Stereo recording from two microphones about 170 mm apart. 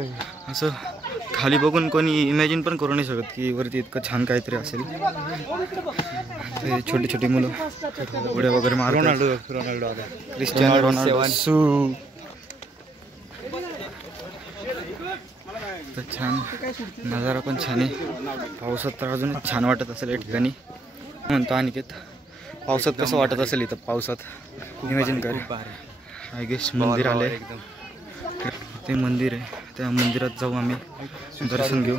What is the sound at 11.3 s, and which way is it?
Speech, 5° right (ahead or behind).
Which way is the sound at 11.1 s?
30° right (ahead or behind).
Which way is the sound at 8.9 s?
45° right (ahead or behind).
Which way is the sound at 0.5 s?
Centre (ahead or behind).